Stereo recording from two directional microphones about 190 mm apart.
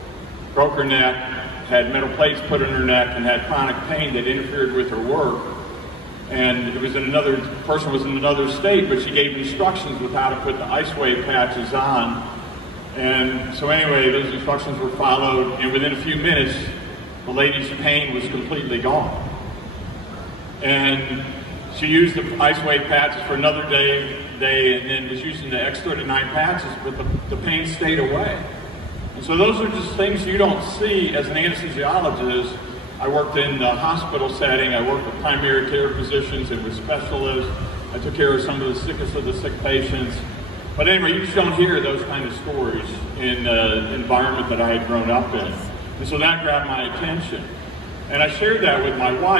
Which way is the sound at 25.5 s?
30° right (ahead or behind).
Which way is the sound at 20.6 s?
30° right (ahead or behind).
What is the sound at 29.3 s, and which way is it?
A man's voice, 30° right (ahead or behind).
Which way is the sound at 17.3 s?
30° right (ahead or behind).